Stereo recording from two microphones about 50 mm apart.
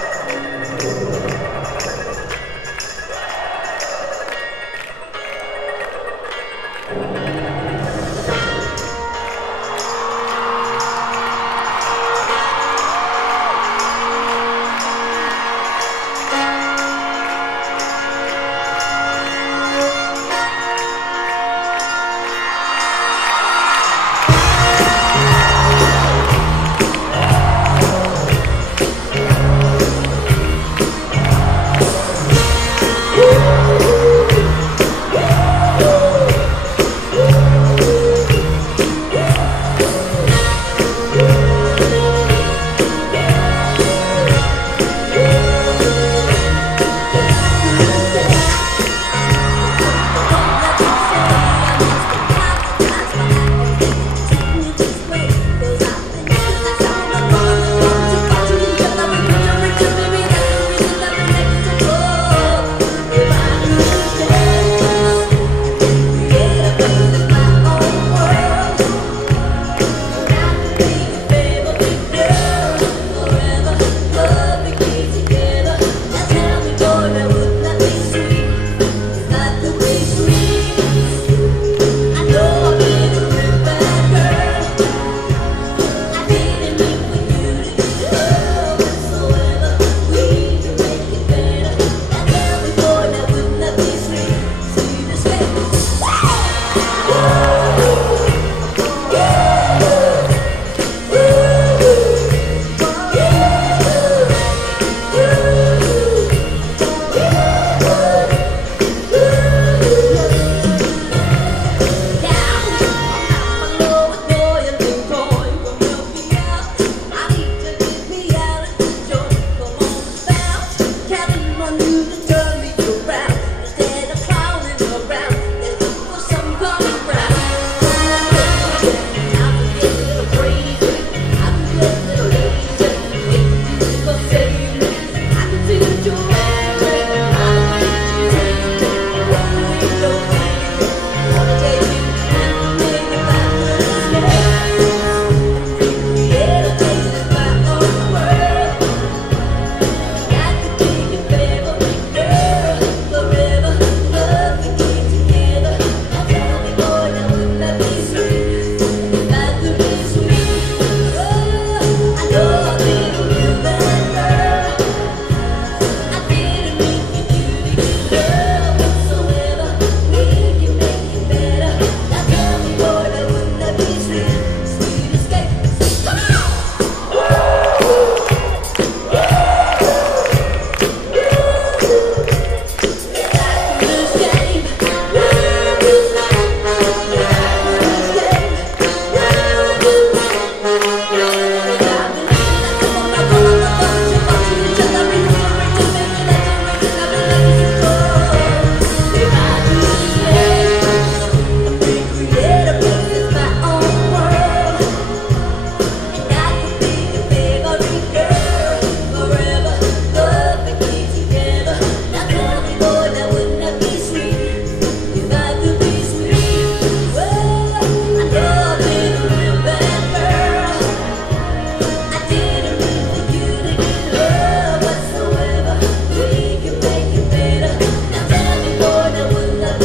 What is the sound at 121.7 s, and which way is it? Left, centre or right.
Music, right.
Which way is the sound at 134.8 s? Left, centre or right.
Right.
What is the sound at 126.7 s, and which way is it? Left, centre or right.
Music, right.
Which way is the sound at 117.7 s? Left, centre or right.
Right.